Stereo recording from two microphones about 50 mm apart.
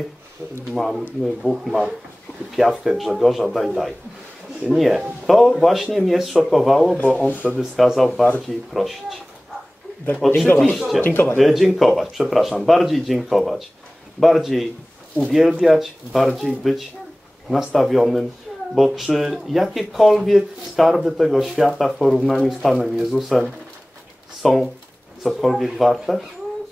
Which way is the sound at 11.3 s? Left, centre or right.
Centre.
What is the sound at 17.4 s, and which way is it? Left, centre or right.
Speech, centre.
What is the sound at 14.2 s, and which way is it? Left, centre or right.
Speech, centre.